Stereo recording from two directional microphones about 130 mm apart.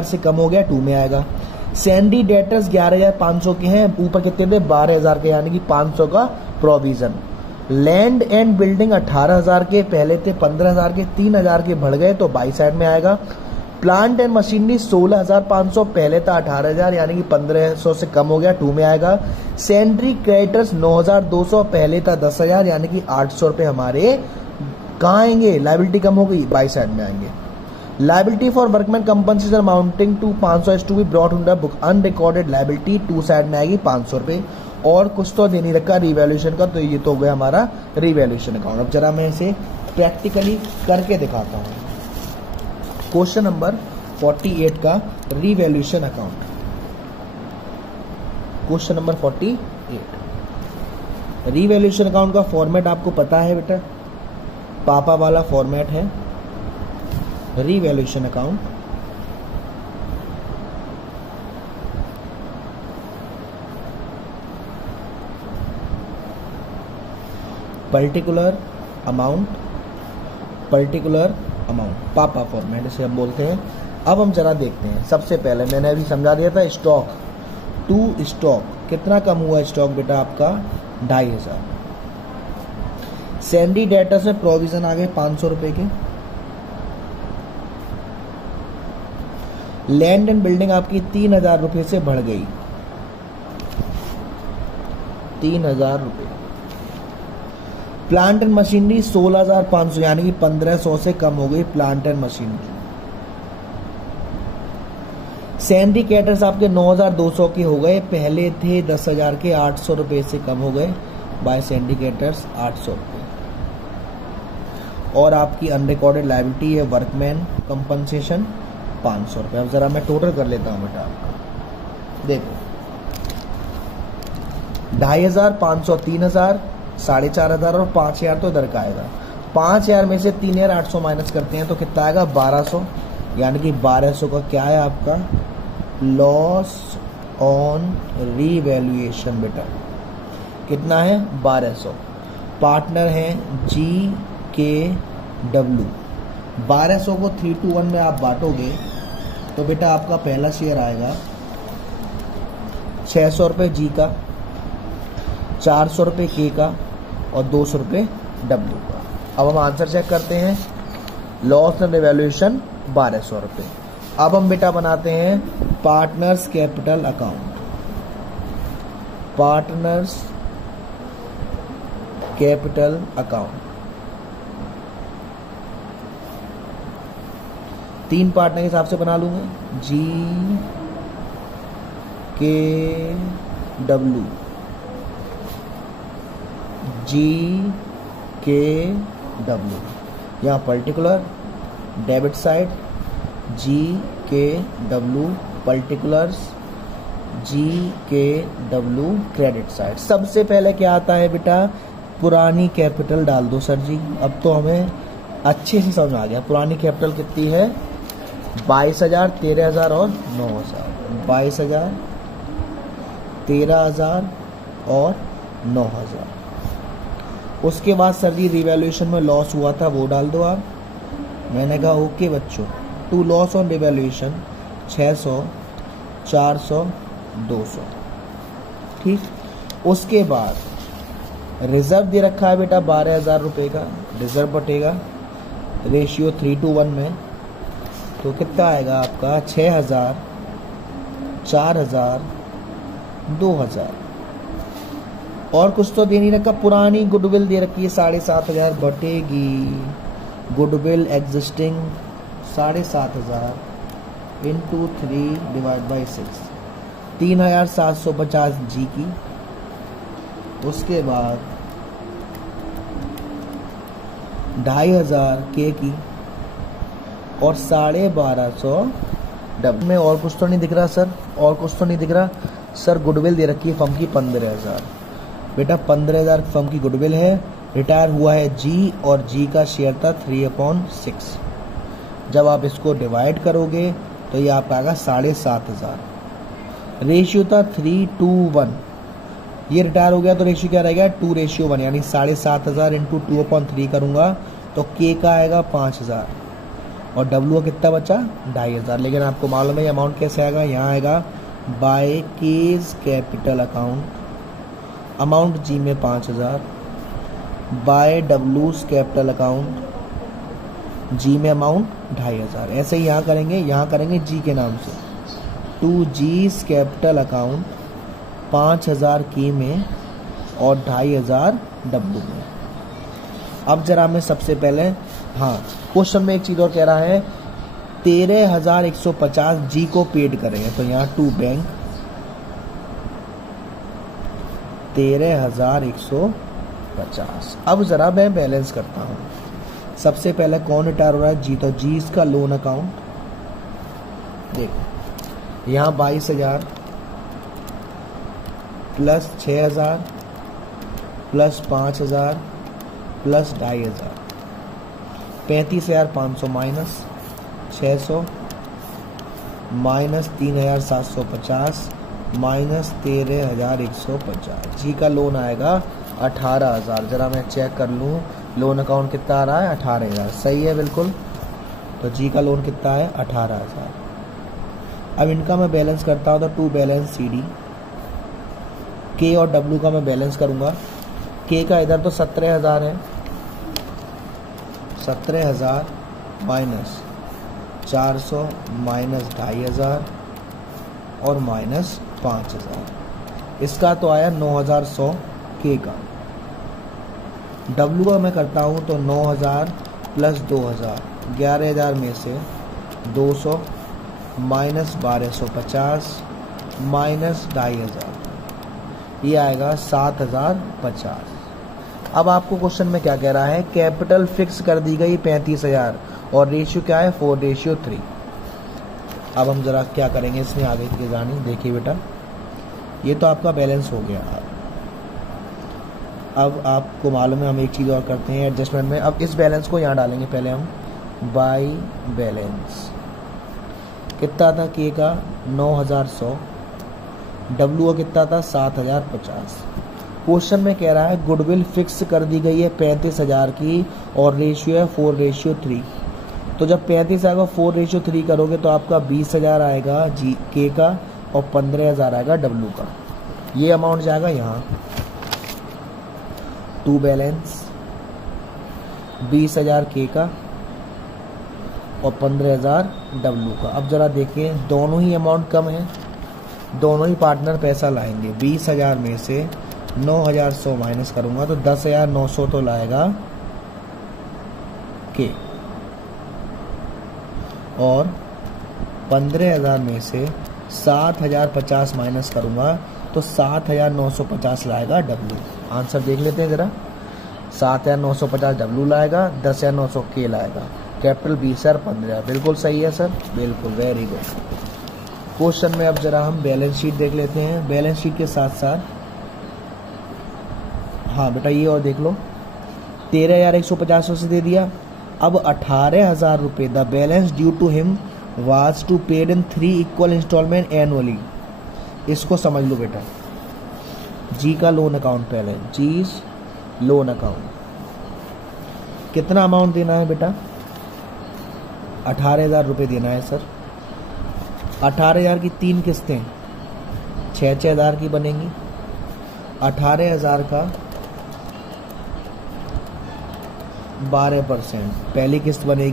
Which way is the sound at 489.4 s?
25° right (ahead or behind).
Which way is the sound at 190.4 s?
45° right (ahead or behind).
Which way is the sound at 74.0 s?
55° right (ahead or behind).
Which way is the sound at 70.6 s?
60° right (ahead or behind).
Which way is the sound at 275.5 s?
45° right (ahead or behind).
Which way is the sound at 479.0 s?
75° right (ahead or behind).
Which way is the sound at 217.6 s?
55° right (ahead or behind).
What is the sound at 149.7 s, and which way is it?
Speech, 65° right (ahead or behind).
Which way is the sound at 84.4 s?
85° right.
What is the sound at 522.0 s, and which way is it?
Speech, 60° right (ahead or behind).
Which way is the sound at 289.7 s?
50° right (ahead or behind).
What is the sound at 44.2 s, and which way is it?
Speech, 60° right (ahead or behind).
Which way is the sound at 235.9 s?
60° right (ahead or behind).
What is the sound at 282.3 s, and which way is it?
A man's voice, 40° right (ahead or behind).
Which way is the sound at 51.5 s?
60° right (ahead or behind).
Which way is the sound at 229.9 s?
55° right (ahead or behind).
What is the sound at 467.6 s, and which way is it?
Speech, 50° right (ahead or behind).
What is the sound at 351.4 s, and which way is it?
Speech, 60° right (ahead or behind).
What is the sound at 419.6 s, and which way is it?
Speech, 55° right (ahead or behind).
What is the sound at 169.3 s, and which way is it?
Speech, 40° right (ahead or behind).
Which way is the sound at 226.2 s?
60° right (ahead or behind).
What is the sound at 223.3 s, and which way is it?
A man's voice, 70° right (ahead or behind).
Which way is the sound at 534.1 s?
55° right (ahead or behind).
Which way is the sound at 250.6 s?
60° right (ahead or behind).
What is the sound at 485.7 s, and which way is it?
A man's voice, 40° right (ahead or behind).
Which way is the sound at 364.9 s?
55° right (ahead or behind).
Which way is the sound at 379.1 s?
60° right (ahead or behind).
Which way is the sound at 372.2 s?
60° right (ahead or behind).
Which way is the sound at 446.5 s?
50° right (ahead or behind).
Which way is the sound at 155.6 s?
45° right (ahead or behind).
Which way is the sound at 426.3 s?
65° right (ahead or behind).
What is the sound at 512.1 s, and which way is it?
Speech, 65° right (ahead or behind).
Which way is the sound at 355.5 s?
55° right (ahead or behind).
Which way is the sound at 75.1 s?
25° right (ahead or behind).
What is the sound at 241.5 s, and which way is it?
Speech, 50° right (ahead or behind).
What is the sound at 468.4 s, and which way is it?
Speech, 65° right (ahead or behind).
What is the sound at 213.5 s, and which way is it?
Speech, 45° right (ahead or behind).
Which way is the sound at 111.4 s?
55° right (ahead or behind).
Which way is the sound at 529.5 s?
70° right (ahead or behind).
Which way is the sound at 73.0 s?
45° right (ahead or behind).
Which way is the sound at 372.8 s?
55° right (ahead or behind).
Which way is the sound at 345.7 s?
40° right (ahead or behind).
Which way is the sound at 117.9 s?
65° right (ahead or behind).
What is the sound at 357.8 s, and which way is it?
Speech, 55° right (ahead or behind).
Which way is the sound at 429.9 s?
40° right (ahead or behind).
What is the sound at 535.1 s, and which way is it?
A man's voice, 65° right (ahead or behind).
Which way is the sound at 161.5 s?
30° right (ahead or behind).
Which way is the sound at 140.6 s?
55° right (ahead or behind).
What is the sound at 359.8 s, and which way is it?
Speech, 55° right (ahead or behind).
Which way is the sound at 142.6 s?
65° right (ahead or behind).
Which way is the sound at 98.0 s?
60° right (ahead or behind).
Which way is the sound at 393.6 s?
40° right (ahead or behind).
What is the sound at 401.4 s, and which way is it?
Speech, 45° right (ahead or behind).